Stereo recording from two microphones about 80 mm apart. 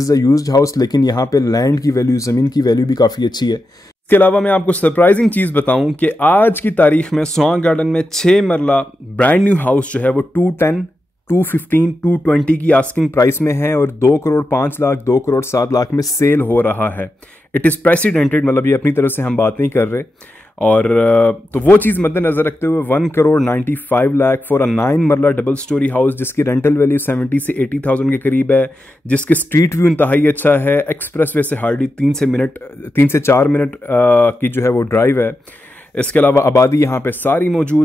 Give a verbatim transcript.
Is a used house, लेकिन यहाँ पे लैंड की वैल्यू, ज़मीन की वैल्यू भी काफ़ी अच्छी है। इसके अलावा मैं आपको सरप्राइजिंग चीज़ बताऊं कि आज की तारीख में स्वांग गार्डन में छः मरला ब्रांड न्यू हाउस जो है वो to ten to fifteen to twenty की आस्किंग प्राइस में है और दो करोड़ पाँच लाख दो करोड़ सात लाख में सेल हो रहा है। इट इज़ प्रेसिडेंटेड, मतलब ये अपनी तरफ से हम बात नहीं कर रहे। और तो वो चीज़ मद्देनजर रखते हुए one crore ninety five lakh for a nine मरला डबल स्टोरी हाउस जिसकी रेंटल वैल्यू सेवेंटी से एटी थाउजेंड के करीब है, जिसके स्ट्रीट व्यू इंतहाई अच्छा है, एक्सप्रेस वे से हार्डली तीन से मिनट तीन से चार मिनट आ, की जो है वो ड्राइव है। इसके अलावा आबादी यहाँ पे सारी मौजूद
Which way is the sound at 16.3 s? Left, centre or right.
Left.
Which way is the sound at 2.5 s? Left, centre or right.
Left.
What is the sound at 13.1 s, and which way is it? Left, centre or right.
Speech, left.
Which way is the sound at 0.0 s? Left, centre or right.
Left.